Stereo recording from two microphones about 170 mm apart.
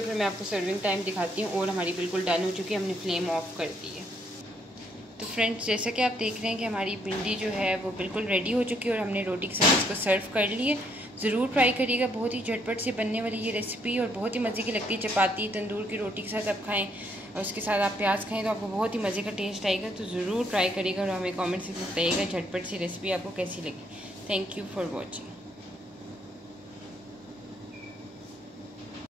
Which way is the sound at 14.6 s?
10° right (ahead or behind).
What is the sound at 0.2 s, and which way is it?
A woman's voice, 5° right (ahead or behind).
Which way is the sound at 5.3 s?
5° right (ahead or behind).